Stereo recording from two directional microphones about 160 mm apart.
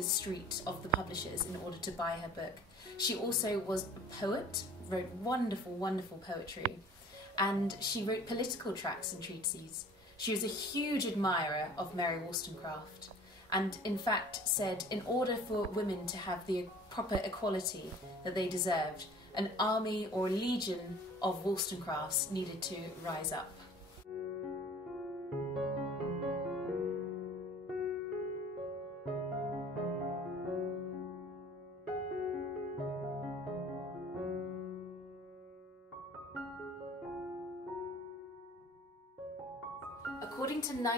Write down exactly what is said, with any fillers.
the street of the publishers in order to buy her book. She also was a poet, wrote wonderful, wonderful poetry, and she wrote political tracts and treatises. She was a huge admirer of Mary Wollstonecraft, and in fact said in order for women to have the proper equality that they deserved, an army or a legion of Wollstonecrafts needed to rise up. According to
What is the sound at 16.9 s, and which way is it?
A woman's voice, 25° left (ahead or behind).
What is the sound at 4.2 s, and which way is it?
Speech, 10° left (ahead or behind).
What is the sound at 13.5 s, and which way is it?
A woman's voice, 25° left (ahead or behind).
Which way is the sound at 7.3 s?
25° left (ahead or behind).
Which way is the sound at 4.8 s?
25° left (ahead or behind).